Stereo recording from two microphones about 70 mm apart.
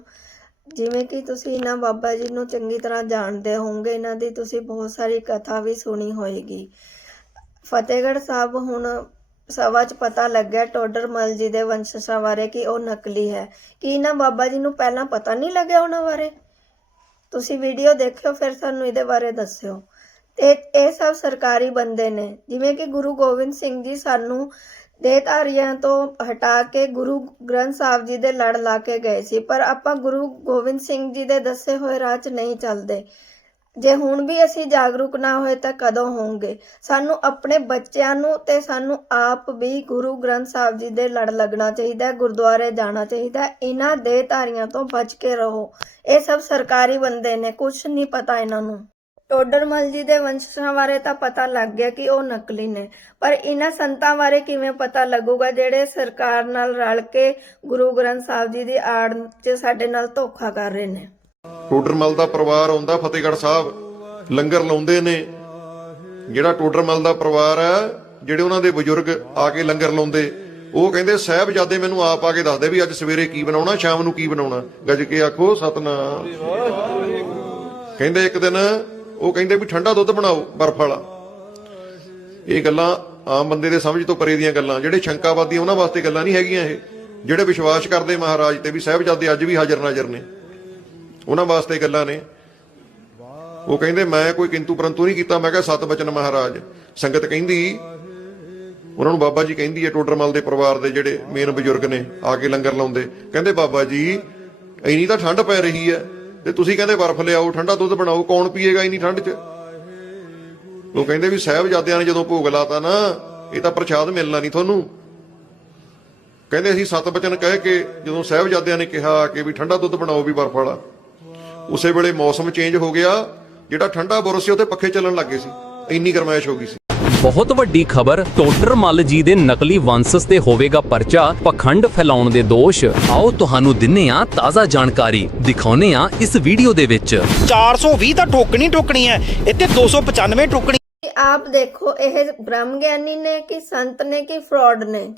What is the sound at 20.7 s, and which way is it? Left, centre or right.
A woman's voice, left.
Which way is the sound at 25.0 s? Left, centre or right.
Left.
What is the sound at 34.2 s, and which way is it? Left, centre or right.
A woman's voice, left.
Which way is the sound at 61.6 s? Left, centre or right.
Centre.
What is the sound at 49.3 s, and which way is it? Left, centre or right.
Speech, left.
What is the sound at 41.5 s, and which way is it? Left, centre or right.
Speech, left.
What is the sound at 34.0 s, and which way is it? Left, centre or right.
A woman's voice, left.